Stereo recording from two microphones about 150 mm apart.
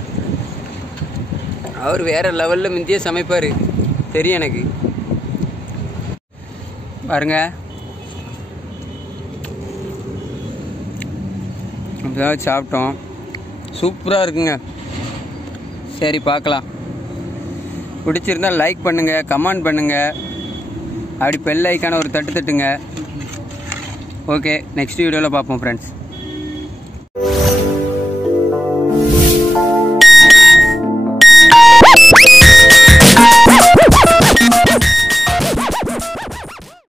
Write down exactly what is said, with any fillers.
அவர் வேறு லெவலில் முந்தியே சமைப்பார், தெரியும் எனக்கு. பாருங்க, அப்போதான் சாப்பிட்டோம். சூப்பராக இருக்குங்க. சரி, பார்க்கலாம். பிடிச்சிருந்தால் லைக் பண்ணுங்கள், கமெண்ட் பண்ணுங்கள், அப்படி பெல் ஐக்கான ஒரு தட்டு தட்டுங்க. ஓகே, நெக்ஸ்ட் வீடியோவில் பார்ப்போம் ஃப்ரெண்ட்ஸ்.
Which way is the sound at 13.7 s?
40° left (ahead or behind).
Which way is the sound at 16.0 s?
35° left (ahead or behind).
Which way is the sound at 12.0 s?
10° left (ahead or behind).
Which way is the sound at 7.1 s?
10° left (ahead or behind).